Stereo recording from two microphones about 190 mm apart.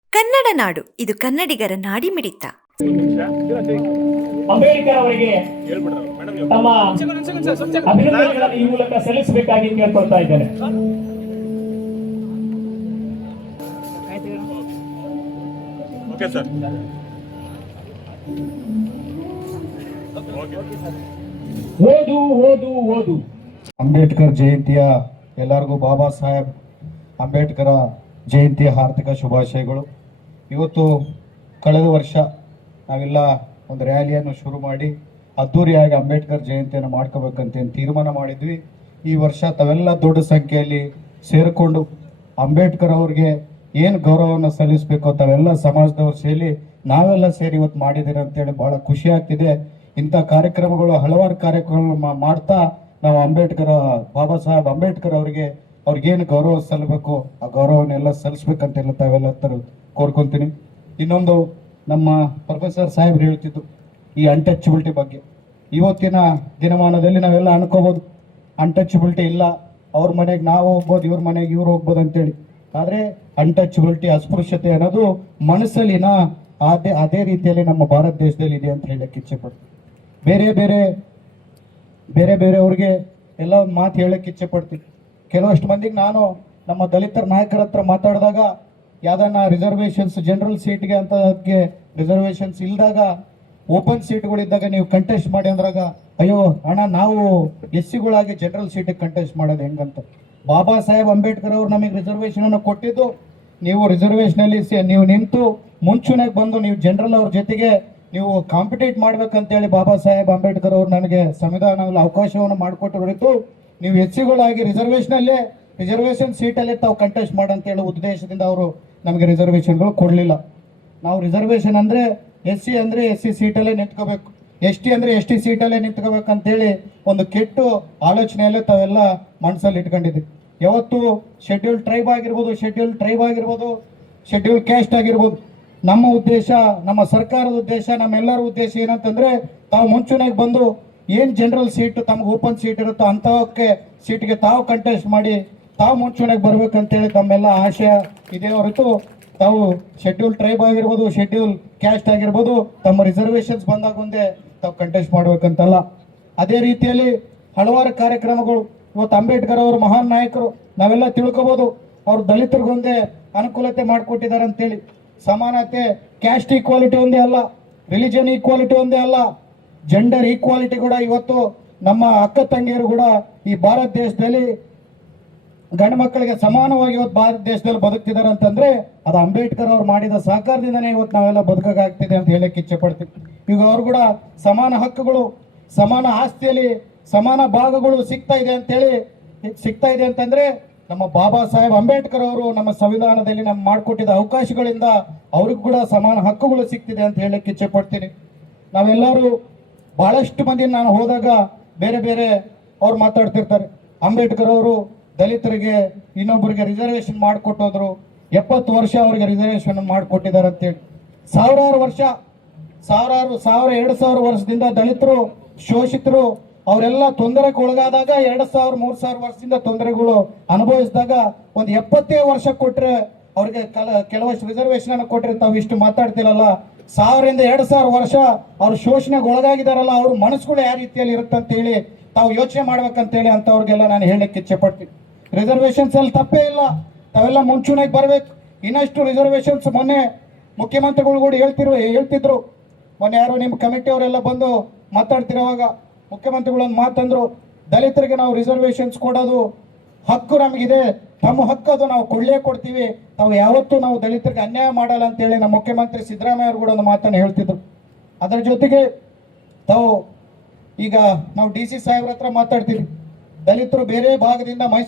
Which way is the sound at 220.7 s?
35° left (ahead or behind).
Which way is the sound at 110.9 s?
40° left (ahead or behind).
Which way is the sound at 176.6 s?
35° left (ahead or behind).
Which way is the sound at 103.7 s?
35° left (ahead or behind).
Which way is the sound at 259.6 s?
35° left (ahead or behind).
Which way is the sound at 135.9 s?
35° left (ahead or behind).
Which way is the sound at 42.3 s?
35° left (ahead or behind).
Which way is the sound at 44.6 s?
40° left (ahead or behind).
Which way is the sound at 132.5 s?
40° left (ahead or behind).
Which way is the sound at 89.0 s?
35° left (ahead or behind).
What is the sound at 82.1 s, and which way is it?
Speech, 35° left (ahead or behind).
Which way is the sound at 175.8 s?
40° left (ahead or behind).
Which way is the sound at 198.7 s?
35° left (ahead or behind).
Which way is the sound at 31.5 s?
35° left (ahead or behind).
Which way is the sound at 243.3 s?
35° left (ahead or behind).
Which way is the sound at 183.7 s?
35° left (ahead or behind).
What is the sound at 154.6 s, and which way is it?
A man's voice, 35° left (ahead or behind).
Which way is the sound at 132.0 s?
15° left (ahead or behind).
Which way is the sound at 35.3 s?
35° left (ahead or behind).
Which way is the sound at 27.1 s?
35° left (ahead or behind).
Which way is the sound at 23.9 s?
35° left (ahead or behind).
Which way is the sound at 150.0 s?
35° left (ahead or behind).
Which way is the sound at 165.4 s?
40° left (ahead or behind).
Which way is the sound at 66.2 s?
35° left (ahead or behind).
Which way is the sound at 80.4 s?
35° left (ahead or behind).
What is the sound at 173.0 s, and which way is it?
A man's voice, 40° left (ahead or behind).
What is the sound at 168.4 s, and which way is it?
A man's voice, 35° left (ahead or behind).